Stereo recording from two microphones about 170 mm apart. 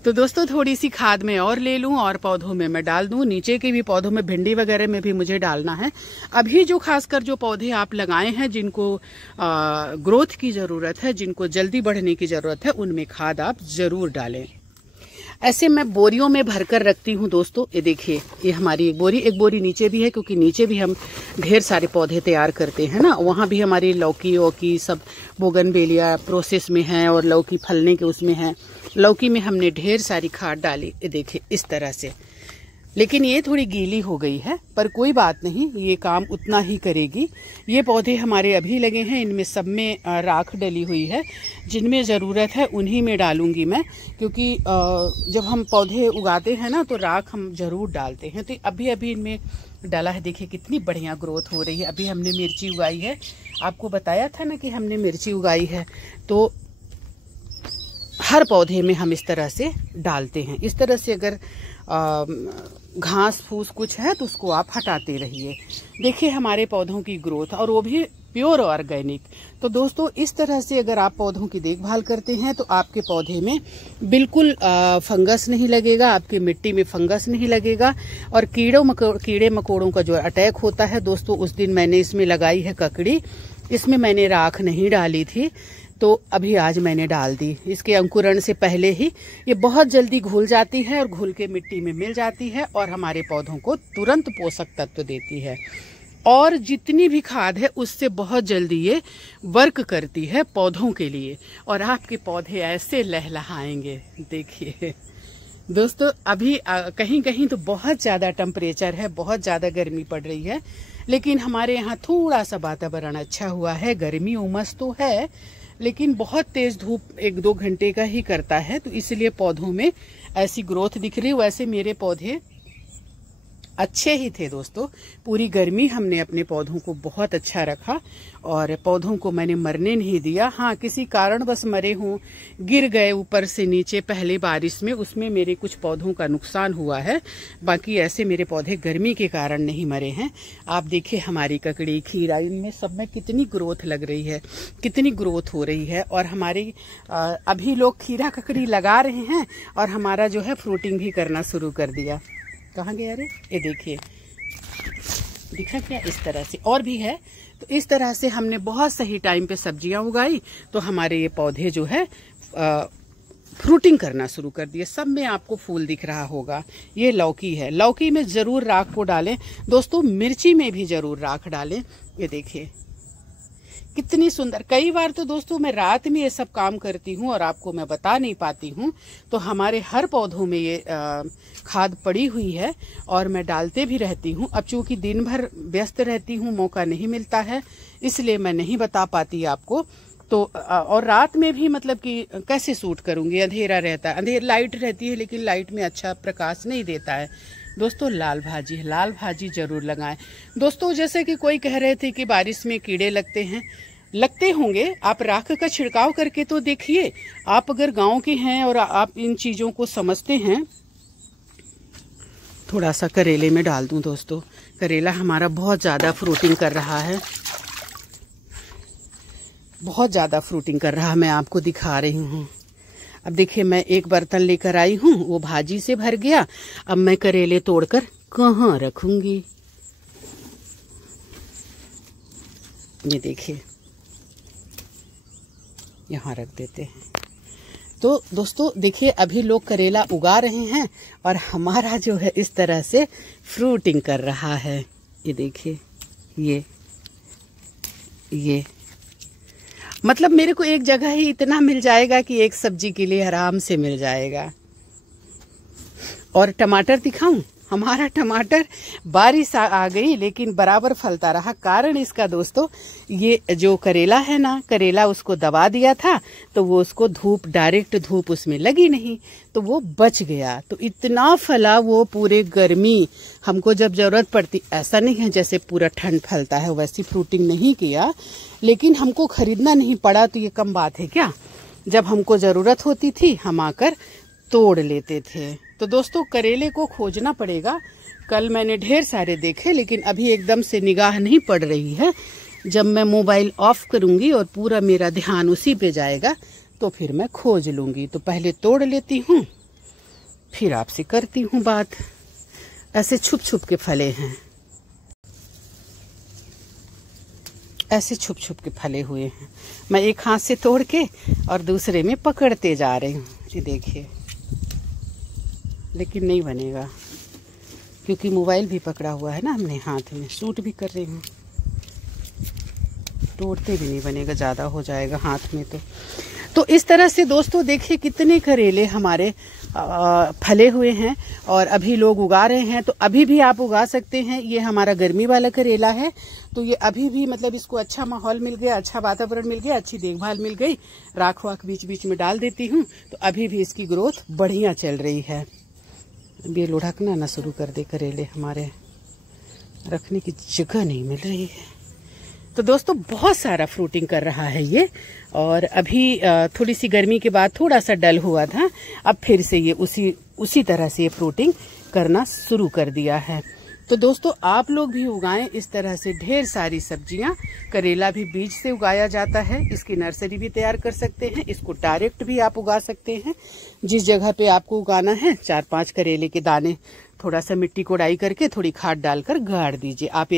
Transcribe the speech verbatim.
तो दोस्तों थोड़ी सी खाद में और ले लूं और पौधों में मैं डाल दूं। नीचे के भी पौधों में, भिंडी वगैरह में भी मुझे डालना है। अभी जो खासकर जो पौधे आप लगाए हैं जिनको आ, ग्रोथ की जरूरत है, जिनको जल्दी बढ़ने की जरूरत है, उनमें खाद आप जरूर डालें। ऐसे मैं बोरियों में भरकर रखती हूँ दोस्तों। ये देखिए, ये हमारी एक बोरी, एक बोरी नीचे भी है, क्योंकि नीचे भी हम ढेर सारे पौधे तैयार करते हैं ना। वहाँ भी हमारी लौकी वौकी सब बोगनवेलिया प्रोसेस में है और लौकी फलने के उसमें है। लौकी में हमने ढेर सारी खाद डाली, ये देखिए इस तरह से। लेकिन ये थोड़ी गीली हो गई है, पर कोई बात नहीं, ये काम उतना ही करेगी। ये पौधे हमारे अभी लगे हैं, इनमें सब में राख डली हुई है। जिनमें ज़रूरत है उन्हीं में डालूंगी मैं, क्योंकि जब हम पौधे उगाते हैं ना तो राख हम ज़रूर डालते हैं। तो अभी अभी इनमें डाला है। देखिए कितनी बढ़िया ग्रोथ हो रही है। अभी हमने मिर्ची उगाई है, आपको बताया था ना कि हमने मिर्ची उगाई है। तो हर पौधे में हम इस तरह से डालते हैं। इस तरह से अगर घास फूस कुछ है तो उसको आप हटाते रहिए। देखिए हमारे पौधों की ग्रोथ, और वो भी प्योर ऑर्गेनिक। तो दोस्तों इस तरह से अगर आप पौधों की देखभाल करते हैं तो आपके पौधे में बिल्कुल फंगस नहीं लगेगा, आपकी मिट्टी में फंगस नहीं लगेगा। और कीड़ों मको, कीड़े मकोड़ों का जो अटैक होता है दोस्तों, उस दिन मैंने इसमें लगाई है ककड़ी। इसमें मैंने राख नहीं डाली थी, तो अभी आज मैंने डाल दी। इसके अंकुरण से पहले ही ये बहुत जल्दी घुल जाती है और घुल के मिट्टी में मिल जाती है और हमारे पौधों को तुरंत पोषक तत्व देती है। और जितनी भी खाद है उससे बहुत जल्दी ये वर्क करती है पौधों के लिए, और आपके पौधे ऐसे लहलहाएंगे। देखिए दोस्तों अभी कहीं कहीं तो बहुत ज़्यादा टेम्परेचर है, बहुत ज़्यादा गर्मी पड़ रही है, लेकिन हमारे यहाँ थोड़ा सा वातावरण अच्छा हुआ है। गर्मी उमस तो है, लेकिन बहुत तेज धूप एक दो घंटे का ही करता है, तो इसलिए पौधों में ऐसी ग्रोथ दिख रही है। वैसे मेरे पौधे अच्छे ही थे दोस्तों। पूरी गर्मी हमने अपने पौधों को बहुत अच्छा रखा और पौधों को मैंने मरने नहीं दिया। हाँ, किसी कारण बस मरे हों, गिर गए ऊपर से नीचे पहले बारिश में, उसमें मेरे कुछ पौधों का नुकसान हुआ है। बाकी ऐसे मेरे पौधे गर्मी के कारण नहीं मरे हैं। आप देखिए हमारी ककड़ी, खीरा, इनमें सब में कितनी ग्रोथ लग रही है, कितनी ग्रोथ हो रही है। और हमारी आ, अभी लोग खीरा ककड़ी लगा रहे हैं और हमारा जो है फ्रूटिंग भी करना शुरू कर दिया। कहाँ गया रे? ये देखिए दिखा क्या? इस तरह से और भी है। तो इस तरह से हमने बहुत सही टाइम पे सब्जियां उगाई, तो हमारे ये पौधे जो है आ, फ्रूटिंग करना शुरू कर दिए। सब में आपको फूल दिख रहा होगा। ये लौकी है, लौकी में जरूर राख को डालें दोस्तों, मिर्ची में भी जरूर राख डालें। ये देखिए कितनी सुंदर। कई बार तो दोस्तों मैं रात में ये सब काम करती हूँ और आपको मैं बता नहीं पाती हूँ। तो हमारे हर पौधों में ये आ, खाद पड़ी हुई है और मैं डालते भी रहती हूँ। अब चूंकि दिन भर व्यस्त रहती हूँ, मौका नहीं मिलता है, इसलिए मैं नहीं बता पाती आपको। तो और रात में भी मतलब कि कैसे शूट करूँगी, अंधेरा रहता है, अंधेर लाइट रहती है लेकिन लाइट में अच्छा प्रकाश नहीं देता है। दोस्तों लाल भाजी लाल भाजी ज़रूर लगाएं। दोस्तों जैसे कि कोई कह रहे थे कि बारिश में कीड़े लगते हैं, लगते होंगे, आप राख का छिड़काव करके तो देखिए। आप अगर गांव के हैं और आप इन चीज़ों को समझते हैं, थोड़ा सा करेले में डाल दूं दोस्तों। करेला हमारा बहुत ज़्यादा फ्रूटिंग कर रहा है, बहुत ज़्यादा फ्रूटिंग कर रहा है, मैं आपको दिखा रही हूँ। अब देखिए मैं एक बर्तन लेकर आई हूँ, वो भाजी से भर गया। अब मैं करेले तोड़कर कहाँ रखूंगी, ये देखिए यहाँ रख देते हैं। तो दोस्तों देखिए अभी लोग करेला उगा रहे हैं और हमारा जो है इस तरह से फ्रूटिंग कर रहा है। ये देखिए ये ये मतलब मेरे को एक जगह ही इतना मिल जाएगा कि एक सब्जी के लिए आराम से मिल जाएगा। और टमाटर दिखाऊं, हमारा टमाटर बारिश आ, आ गई लेकिन बराबर फलता रहा। कारण इसका दोस्तों, ये जो करेला है ना, करेला उसको दबा दिया था तो वो उसको धूप, डायरेक्ट धूप उसमें लगी नहीं तो वो बच गया। तो इतना फला वो, पूरे गर्मी हमको जब जरूरत पड़ती, ऐसा नहीं है जैसे पूरा ठंड फलता है वैसी फ्रूटिंग नहीं किया, लेकिन हमको खरीदना नहीं पड़ा तो ये कम बात है क्या। जब हमको जरूरत होती थी हम आकर तोड़ लेते थे। तो दोस्तों करेले को खोजना पड़ेगा। कल मैंने ढेर सारे देखे लेकिन अभी एकदम से निगाह नहीं पड़ रही है। जब मैं मोबाइल ऑफ करूंगी और पूरा मेरा ध्यान उसी पे जाएगा तो फिर मैं खोज लूंगी। तो पहले तोड़ लेती हूँ, फिर आपसे करती हूँ बात। ऐसे छुप छुप के फले हैं, ऐसे छुप छुप के फले हुए हैं। मैं एक हाथ से तोड़ के और दूसरे में पकड़ते जा रही हूँ। ये देखिए, लेकिन नहीं बनेगा क्योंकि मोबाइल भी पकड़ा हुआ है ना हमने हाथ में, शूट भी कर रही हूँ। तोड़ते भी नहीं बनेगा, ज़्यादा हो जाएगा हाथ में तो। तो इस तरह से दोस्तों देखिए कितने करेले हमारे आ, फले हुए हैं और अभी लोग उगा रहे हैं। तो अभी भी आप उगा सकते हैं। ये हमारा गर्मी वाला करेला है तो ये अभी भी मतलब इसको अच्छा माहौल मिल गया, अच्छा वातावरण मिल गया, अच्छी देखभाल मिल गई, राख वाख बीच बीच में डाल देती हूँ तो अभी भी इसकी ग्रोथ बढ़िया चल रही है। अब ये लुढ़कना ना शुरू कर दे करेले, हमारे रखने की जगह नहीं मिल रही है। तो दोस्तों बहुत सारा फ्रूटिंग कर रहा है ये, और अभी थोड़ी सी गर्मी के बाद थोड़ा सा डल हुआ था, अब फिर से ये उसी उसी तरह से ये फ्रूटिंग करना शुरू कर दिया है। तो दोस्तों आप लोग भी उगाएं इस तरह से ढेर सारी सब्जियां। करेला भी बीज से उगाया जाता है, इसकी नर्सरी भी तैयार कर सकते हैं, इसको डायरेक्ट भी आप उगा सकते हैं। जिस जगह पे आपको उगाना है चार पांच करेले के दाने थोड़ा सा मिट्टी कोड़ाई करके थोड़ी खाद डालकर गाड़ दीजिए। आप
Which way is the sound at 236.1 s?
Centre (ahead or behind).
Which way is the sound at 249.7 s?
Centre (ahead or behind).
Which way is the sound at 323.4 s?
Centre (ahead or behind).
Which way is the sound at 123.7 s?
Centre (ahead or behind).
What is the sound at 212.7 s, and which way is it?
A woman's voice, centre (ahead or behind).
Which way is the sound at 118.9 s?
5° right (ahead or behind).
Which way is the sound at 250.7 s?
15° right (ahead or behind).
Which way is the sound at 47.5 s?
Centre (ahead or behind).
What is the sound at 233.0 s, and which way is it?
Speech, 5° right (ahead or behind).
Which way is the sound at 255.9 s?
15° right (ahead or behind).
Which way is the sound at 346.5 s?
10° right (ahead or behind).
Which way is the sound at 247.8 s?
5° right (ahead or behind).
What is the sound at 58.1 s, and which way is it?
Speech, centre (ahead or behind).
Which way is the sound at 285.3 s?
Centre (ahead or behind).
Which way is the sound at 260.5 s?
25° right (ahead or behind).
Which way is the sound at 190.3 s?
5° left (ahead or behind).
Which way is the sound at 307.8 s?
Centre (ahead or behind).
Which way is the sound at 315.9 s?
5° right (ahead or behind).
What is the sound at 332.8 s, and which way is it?
Speech, 15° right (ahead or behind).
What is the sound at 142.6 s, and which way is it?
Speech, 25° right (ahead or behind).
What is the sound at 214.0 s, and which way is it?
Speech, 5° left (ahead or behind).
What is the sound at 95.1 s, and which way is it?
Speech, 5° right (ahead or behind).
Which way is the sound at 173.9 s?
5° right (ahead or behind).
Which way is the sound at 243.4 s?
Centre (ahead or behind).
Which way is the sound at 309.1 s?
5° right (ahead or behind).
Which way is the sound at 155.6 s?
5° right (ahead or behind).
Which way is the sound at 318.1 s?
5° left (ahead or behind).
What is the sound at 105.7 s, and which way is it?
Speech, 30° right (ahead or behind).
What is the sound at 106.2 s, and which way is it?
Speech, 10° right (ahead or behind).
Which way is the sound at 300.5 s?
5° left (ahead or behind).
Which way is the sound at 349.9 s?
5° right (ahead or behind).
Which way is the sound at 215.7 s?
5° right (ahead or behind).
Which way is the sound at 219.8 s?
25° right (ahead or behind).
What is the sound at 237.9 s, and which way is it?
Speech, 25° right (ahead or behind).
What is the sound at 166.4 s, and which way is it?
Speech, 10° right (ahead or behind).